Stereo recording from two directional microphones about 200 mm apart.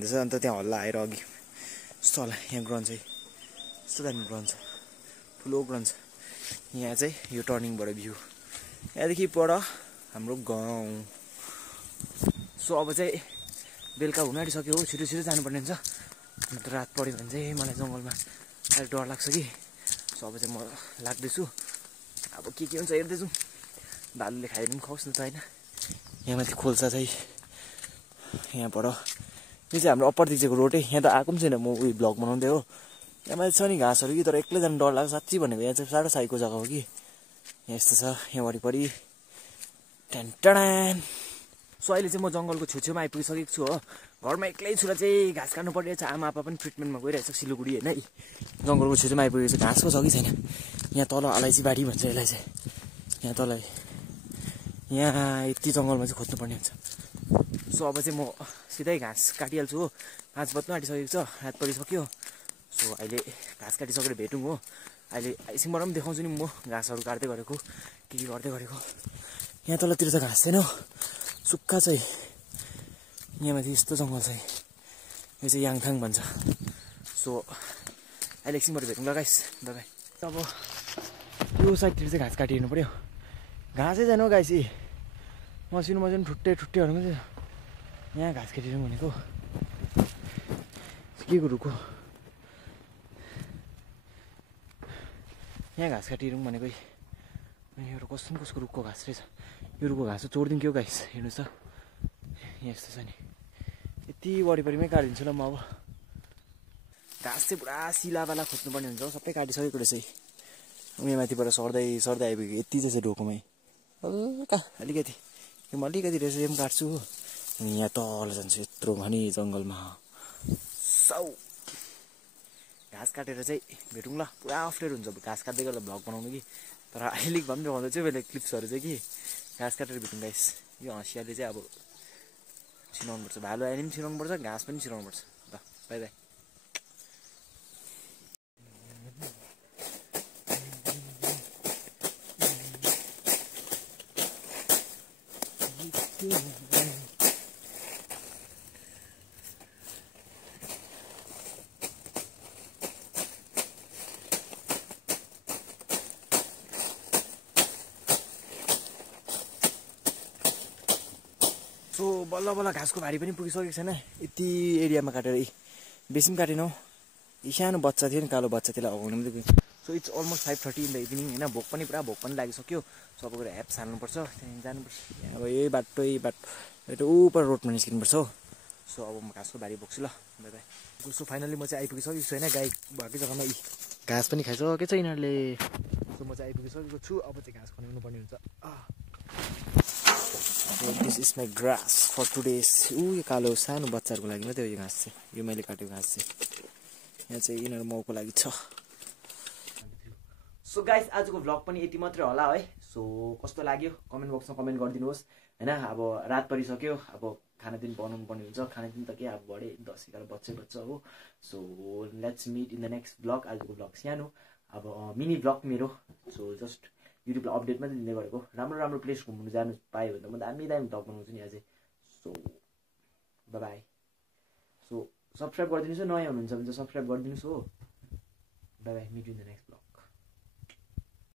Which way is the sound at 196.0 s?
40° right (ahead or behind).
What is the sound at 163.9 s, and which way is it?
Speech, 20° right (ahead or behind).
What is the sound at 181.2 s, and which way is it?
Speech, centre (ahead or behind).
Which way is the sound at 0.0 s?
5° right (ahead or behind).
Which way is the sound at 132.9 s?
5° right (ahead or behind).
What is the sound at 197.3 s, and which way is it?
Speech, centre (ahead or behind).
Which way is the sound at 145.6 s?
20° left (ahead or behind).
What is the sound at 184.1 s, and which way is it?
Speech, 5° left (ahead or behind).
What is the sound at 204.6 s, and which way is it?
Speech, 15° right (ahead or behind).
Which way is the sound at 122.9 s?
Centre (ahead or behind).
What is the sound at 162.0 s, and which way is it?
Speech, centre (ahead or behind).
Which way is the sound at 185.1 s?
5° left (ahead or behind).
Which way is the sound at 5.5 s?
5° left (ahead or behind).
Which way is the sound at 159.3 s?
20° right (ahead or behind).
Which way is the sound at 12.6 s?
Centre (ahead or behind).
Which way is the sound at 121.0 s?
Centre (ahead or behind).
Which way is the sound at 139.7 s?
15° left (ahead or behind).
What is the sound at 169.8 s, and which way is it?
Speech, 5° right (ahead or behind).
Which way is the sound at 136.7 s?
5° right (ahead or behind).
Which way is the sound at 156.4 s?
15° right (ahead or behind).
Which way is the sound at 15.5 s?
Centre (ahead or behind).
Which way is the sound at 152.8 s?
5° right (ahead or behind).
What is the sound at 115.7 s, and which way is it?
Speech, centre (ahead or behind).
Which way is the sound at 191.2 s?
Centre (ahead or behind).